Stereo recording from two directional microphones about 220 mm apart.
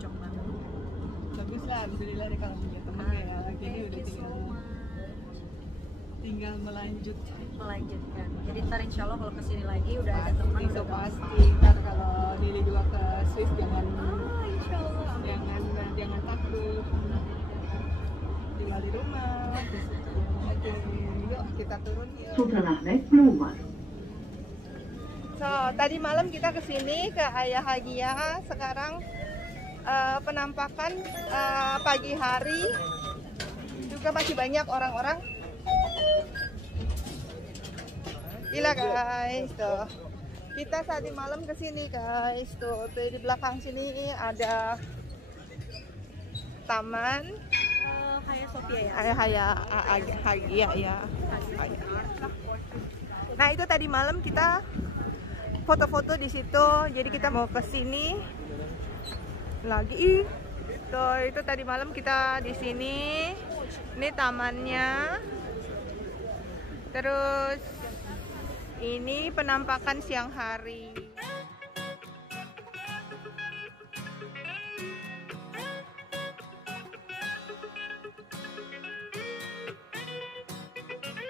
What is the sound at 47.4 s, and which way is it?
Music, 50° left (ahead or behind).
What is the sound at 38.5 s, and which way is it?
Speech, 5° left (ahead or behind).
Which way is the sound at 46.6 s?
5° left (ahead or behind).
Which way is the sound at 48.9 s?
15° left (ahead or behind).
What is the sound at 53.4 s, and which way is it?
Speech, 15° left (ahead or behind).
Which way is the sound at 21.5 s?
15° left (ahead or behind).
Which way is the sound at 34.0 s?
Centre (ahead or behind).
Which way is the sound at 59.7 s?
15° left (ahead or behind).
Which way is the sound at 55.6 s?
15° left (ahead or behind).